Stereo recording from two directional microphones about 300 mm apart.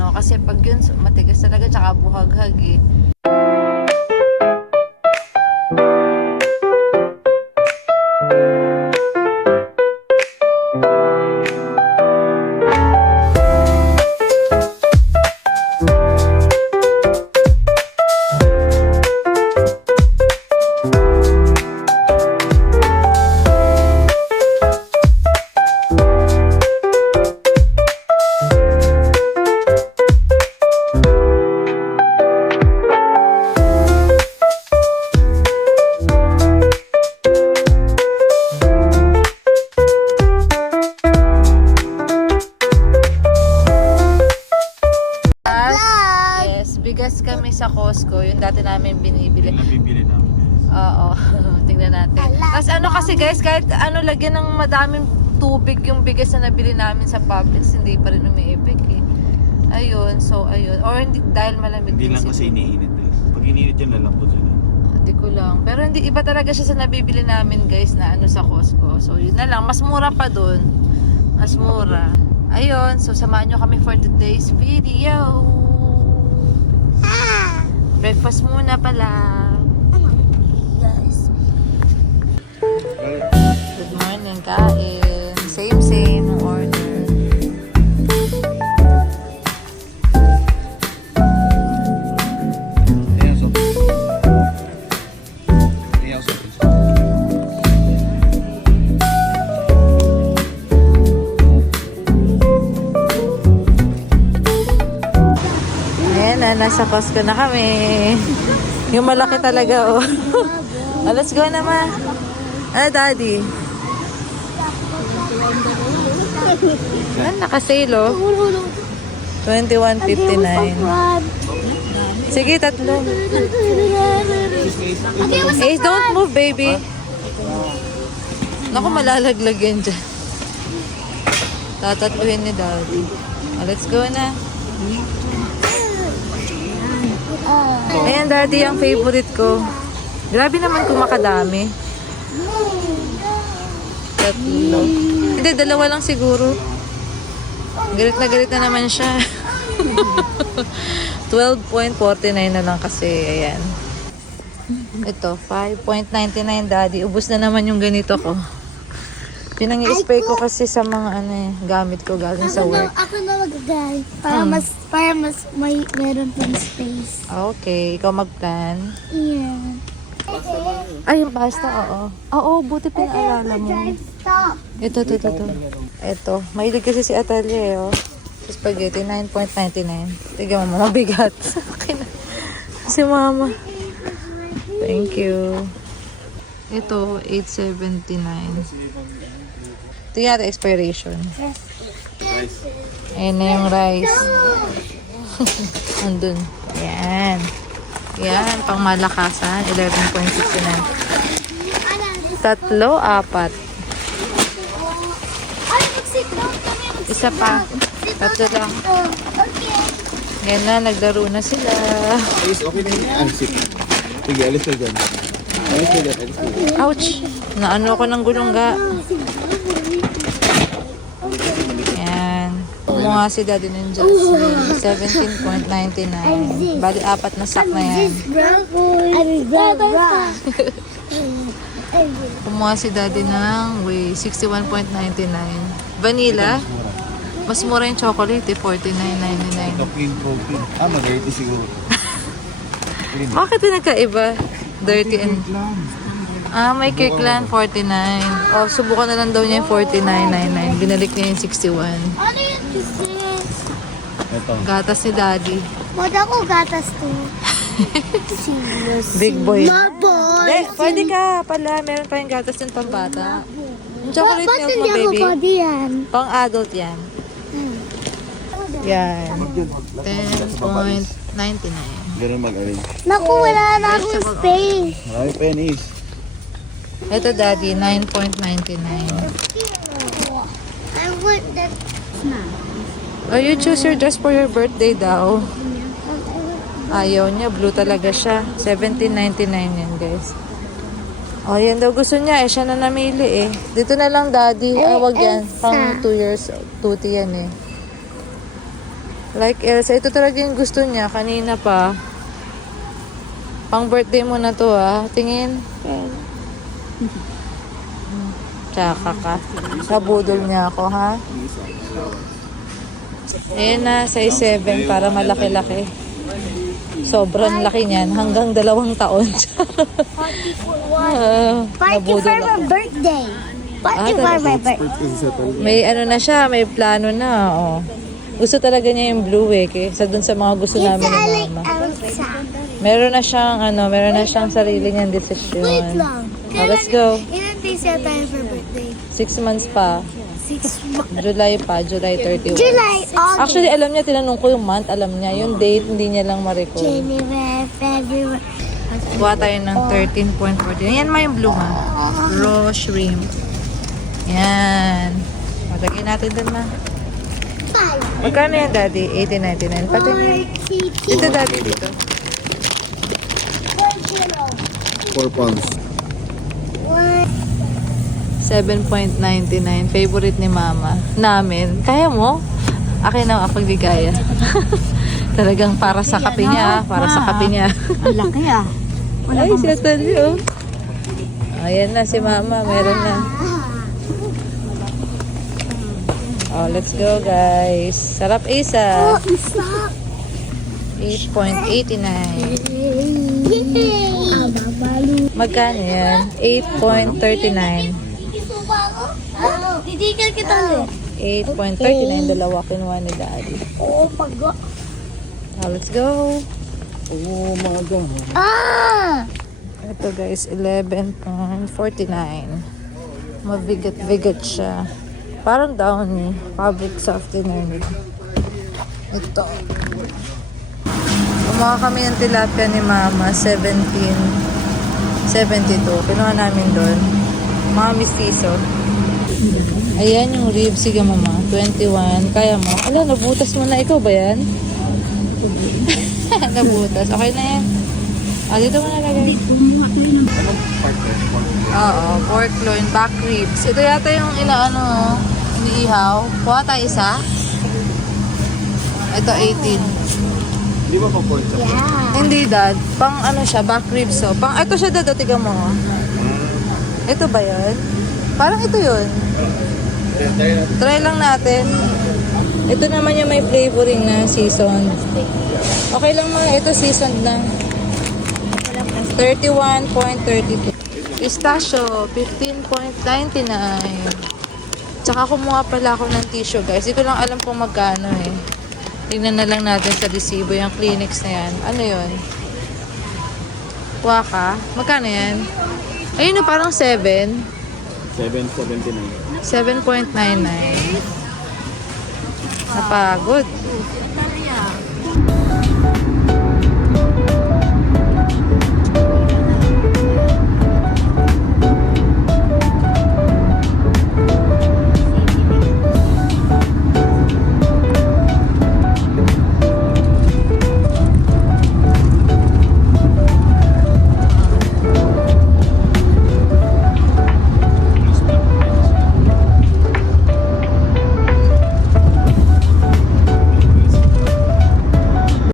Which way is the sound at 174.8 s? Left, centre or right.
Centre.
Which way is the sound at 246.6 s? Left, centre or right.
Centre.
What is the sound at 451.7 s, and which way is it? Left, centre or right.
Speech, centre.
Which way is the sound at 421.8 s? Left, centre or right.
Centre.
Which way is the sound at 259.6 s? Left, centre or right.
Right.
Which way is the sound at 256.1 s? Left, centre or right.
Centre.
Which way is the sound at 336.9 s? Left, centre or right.
Centre.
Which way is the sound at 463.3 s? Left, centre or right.
Centre.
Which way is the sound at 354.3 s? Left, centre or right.
Centre.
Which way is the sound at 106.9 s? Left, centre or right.
Centre.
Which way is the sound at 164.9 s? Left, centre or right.
Left.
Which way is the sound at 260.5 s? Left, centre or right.
Centre.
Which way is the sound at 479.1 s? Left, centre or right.
Centre.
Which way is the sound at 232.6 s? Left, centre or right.
Centre.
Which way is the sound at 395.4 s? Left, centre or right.
Centre.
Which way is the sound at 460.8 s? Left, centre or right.
Centre.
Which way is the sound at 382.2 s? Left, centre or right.
Centre.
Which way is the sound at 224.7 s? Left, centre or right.
Right.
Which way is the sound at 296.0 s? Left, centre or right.
Centre.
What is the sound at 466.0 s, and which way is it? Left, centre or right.
Speech, left.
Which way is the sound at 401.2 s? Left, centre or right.
Centre.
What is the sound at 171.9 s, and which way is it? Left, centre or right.
Speech, right.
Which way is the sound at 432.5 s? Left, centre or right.
Centre.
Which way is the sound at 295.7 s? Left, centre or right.
Right.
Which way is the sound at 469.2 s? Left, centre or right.
Left.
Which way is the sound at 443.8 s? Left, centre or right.
Centre.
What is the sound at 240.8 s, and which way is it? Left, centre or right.
Speech, right.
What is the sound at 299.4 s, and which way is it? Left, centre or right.
A woman's voice, centre.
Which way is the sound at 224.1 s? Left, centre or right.
Right.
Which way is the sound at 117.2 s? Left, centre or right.
Centre.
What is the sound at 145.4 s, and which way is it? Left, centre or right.
A woman's voice, centre.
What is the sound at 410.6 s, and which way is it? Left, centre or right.
Speech, centre.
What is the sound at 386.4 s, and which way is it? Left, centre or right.
Speech, centre.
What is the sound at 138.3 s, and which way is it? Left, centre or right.
Speech, centre.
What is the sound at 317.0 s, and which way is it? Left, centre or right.
Speech, centre.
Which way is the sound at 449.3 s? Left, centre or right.
Centre.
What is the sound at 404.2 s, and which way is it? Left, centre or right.
Speech, left.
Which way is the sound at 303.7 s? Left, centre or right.
Centre.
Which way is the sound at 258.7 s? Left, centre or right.
Centre.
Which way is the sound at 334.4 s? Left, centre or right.
Centre.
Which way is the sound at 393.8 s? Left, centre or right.
Right.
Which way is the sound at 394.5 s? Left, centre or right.
Right.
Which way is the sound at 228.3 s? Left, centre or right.
Right.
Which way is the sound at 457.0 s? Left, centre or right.
Centre.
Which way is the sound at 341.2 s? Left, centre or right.
Centre.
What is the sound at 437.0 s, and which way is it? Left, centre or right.
Speech, centre.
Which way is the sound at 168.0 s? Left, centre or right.
Centre.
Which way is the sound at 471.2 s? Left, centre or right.
Centre.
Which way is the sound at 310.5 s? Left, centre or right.
Centre.